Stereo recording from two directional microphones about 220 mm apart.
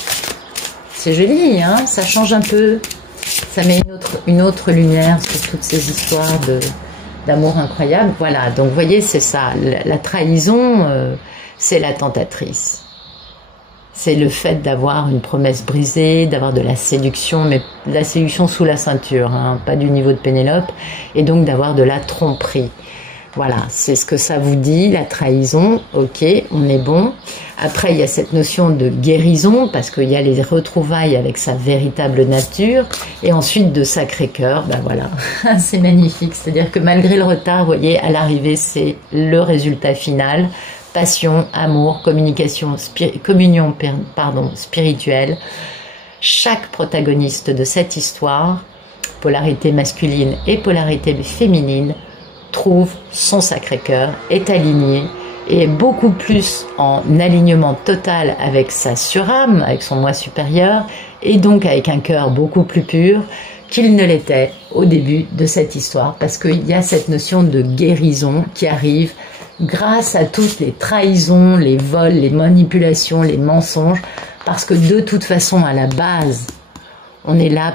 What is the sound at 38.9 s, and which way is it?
Speech, 30° left (ahead or behind).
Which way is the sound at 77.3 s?
40° left (ahead or behind).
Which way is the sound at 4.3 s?
45° left (ahead or behind).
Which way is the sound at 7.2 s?
45° left (ahead or behind).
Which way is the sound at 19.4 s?
35° left (ahead or behind).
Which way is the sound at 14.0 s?
35° left (ahead or behind).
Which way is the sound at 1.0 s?
45° left (ahead or behind).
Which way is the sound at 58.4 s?
35° left (ahead or behind).